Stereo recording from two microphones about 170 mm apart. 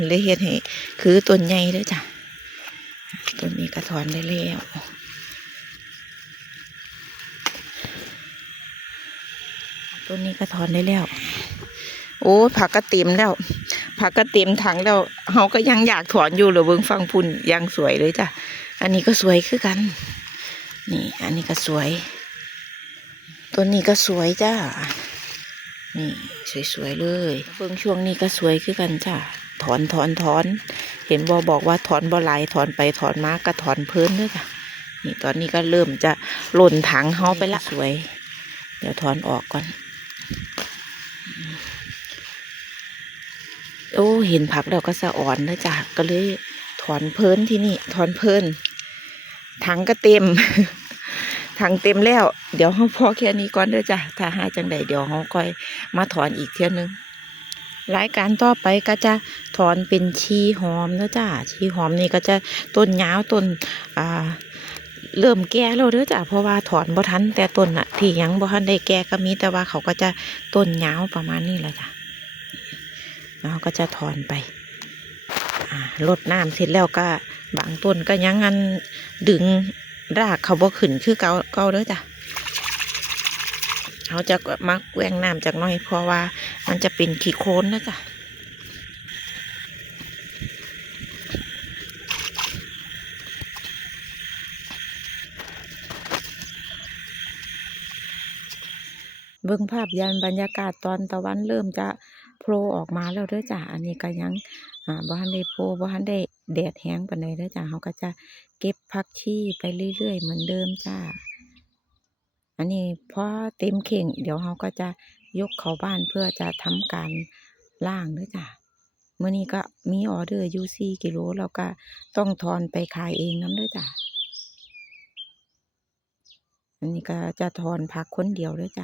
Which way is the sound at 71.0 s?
25° right (ahead or behind).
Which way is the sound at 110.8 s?
5° right (ahead or behind).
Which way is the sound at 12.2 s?
25° left (ahead or behind).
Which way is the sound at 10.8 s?
20° right (ahead or behind).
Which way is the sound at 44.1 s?
10° right (ahead or behind).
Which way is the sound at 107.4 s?
5° right (ahead or behind).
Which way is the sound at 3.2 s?
10° right (ahead or behind).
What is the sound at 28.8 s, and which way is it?
Speech, 25° right (ahead or behind).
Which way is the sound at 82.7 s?
10° left (ahead or behind).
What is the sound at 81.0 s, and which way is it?
Speech, centre (ahead or behind).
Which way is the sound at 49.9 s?
Centre (ahead or behind).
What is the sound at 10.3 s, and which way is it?
Speech, 35° right (ahead or behind).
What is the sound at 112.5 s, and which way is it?
Speech, 10° right (ahead or behind).